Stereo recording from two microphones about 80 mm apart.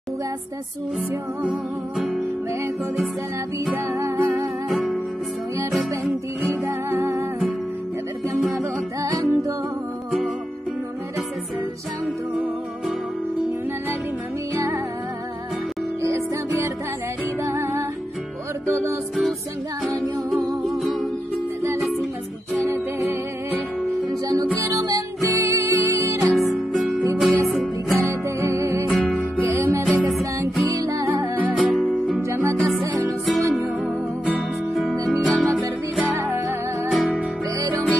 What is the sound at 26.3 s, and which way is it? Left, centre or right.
Music, centre.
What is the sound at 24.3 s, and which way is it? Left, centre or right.
Music, right.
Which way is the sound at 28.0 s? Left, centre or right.
Right.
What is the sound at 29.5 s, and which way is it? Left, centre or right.
Music, right.